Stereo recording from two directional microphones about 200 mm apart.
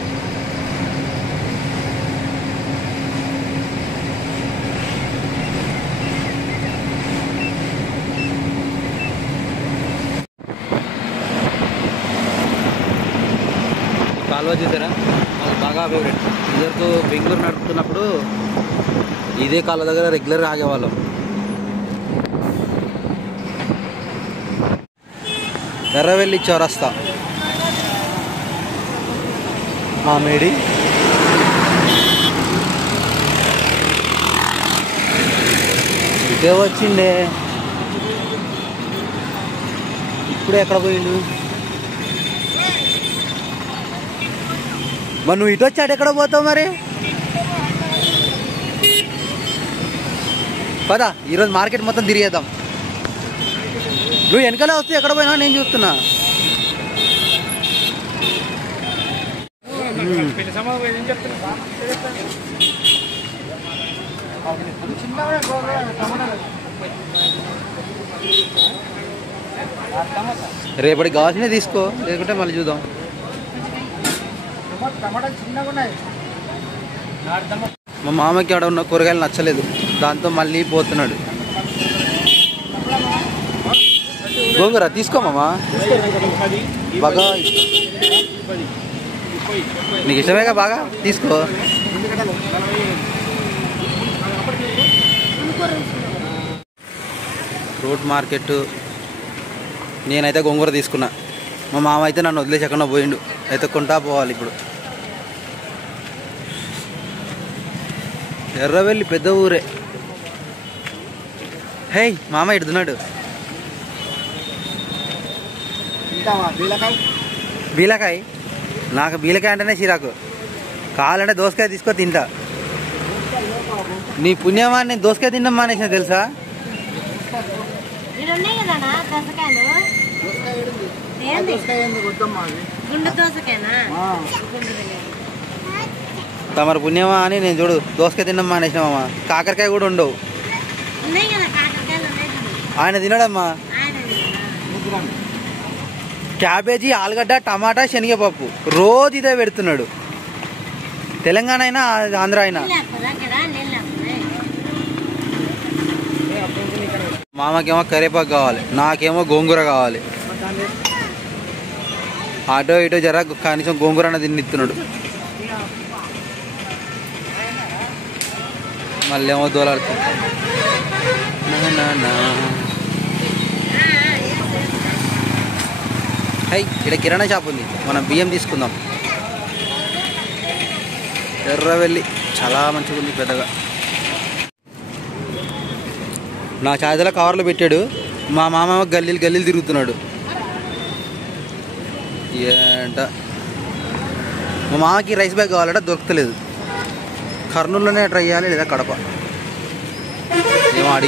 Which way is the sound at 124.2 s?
5° left (ahead or behind).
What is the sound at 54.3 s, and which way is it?
Speech, 10° right (ahead or behind).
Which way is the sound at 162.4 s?
5° right (ahead or behind).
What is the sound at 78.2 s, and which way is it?
Speech, 5° right (ahead or behind).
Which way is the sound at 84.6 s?
5° right (ahead or behind).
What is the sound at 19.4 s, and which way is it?
Speech, 25° right (ahead or behind).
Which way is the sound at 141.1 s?
55° right (ahead or behind).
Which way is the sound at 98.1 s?
Centre (ahead or behind).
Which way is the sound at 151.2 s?
5° right (ahead or behind).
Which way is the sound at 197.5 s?
Centre (ahead or behind).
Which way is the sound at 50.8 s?
5° right (ahead or behind).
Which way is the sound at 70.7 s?
5° right (ahead or behind).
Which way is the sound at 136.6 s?
5° right (ahead or behind).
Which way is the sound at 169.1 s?
Centre (ahead or behind).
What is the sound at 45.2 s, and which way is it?
Speech, 15° right (ahead or behind).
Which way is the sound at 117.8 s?
10° right (ahead or behind).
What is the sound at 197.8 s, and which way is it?
A man's voice, 15° right (ahead or behind).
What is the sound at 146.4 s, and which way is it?
Speech, 10° right (ahead or behind).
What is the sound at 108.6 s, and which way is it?
Speech, centre (ahead or behind).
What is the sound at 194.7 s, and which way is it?
A man's voice, centre (ahead or behind).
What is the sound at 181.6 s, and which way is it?
A man's voice, 5° left (ahead or behind).